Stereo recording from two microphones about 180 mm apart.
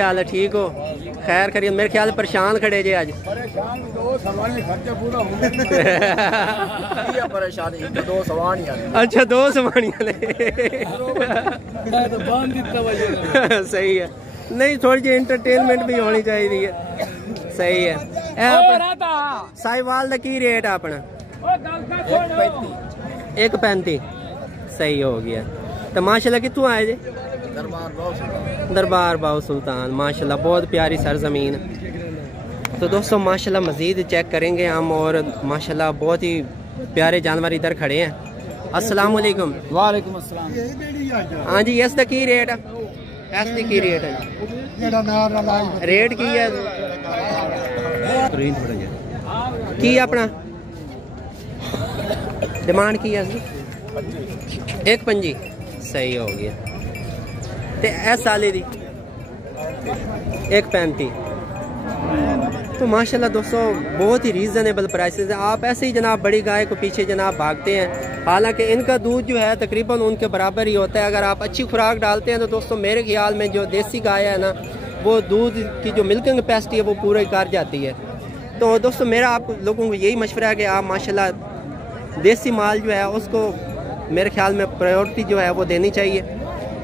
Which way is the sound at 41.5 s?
10° left (ahead or behind).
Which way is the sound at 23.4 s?
10° left (ahead or behind).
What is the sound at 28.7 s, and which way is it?
Speech, 5° left (ahead or behind).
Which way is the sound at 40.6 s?
70° left (ahead or behind).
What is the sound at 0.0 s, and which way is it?
Speech, 5° left (ahead or behind).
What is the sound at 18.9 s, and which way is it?
A woman's voice, 30° right (ahead or behind).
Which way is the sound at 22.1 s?
30° left (ahead or behind).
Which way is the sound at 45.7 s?
10° left (ahead or behind).